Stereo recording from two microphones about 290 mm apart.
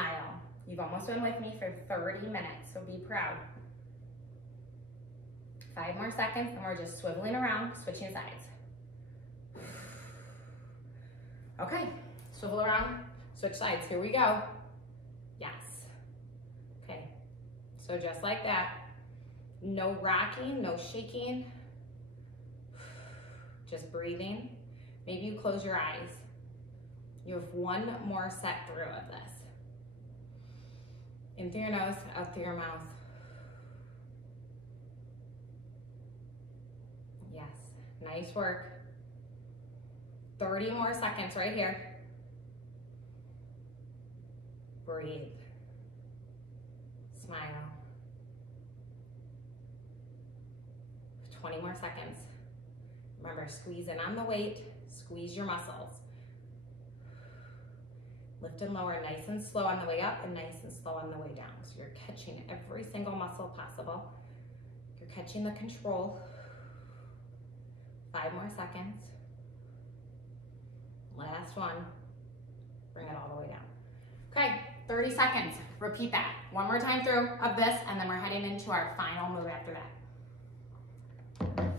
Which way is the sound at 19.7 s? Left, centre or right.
Centre.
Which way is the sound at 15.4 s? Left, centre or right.
Centre.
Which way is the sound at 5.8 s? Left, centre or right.
Centre.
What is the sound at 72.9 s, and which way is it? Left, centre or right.
A woman's voice, centre.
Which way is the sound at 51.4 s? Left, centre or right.
Centre.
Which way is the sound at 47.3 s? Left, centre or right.
Centre.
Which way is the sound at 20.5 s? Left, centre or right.
Centre.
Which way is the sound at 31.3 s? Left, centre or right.
Centre.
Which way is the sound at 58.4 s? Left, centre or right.
Centre.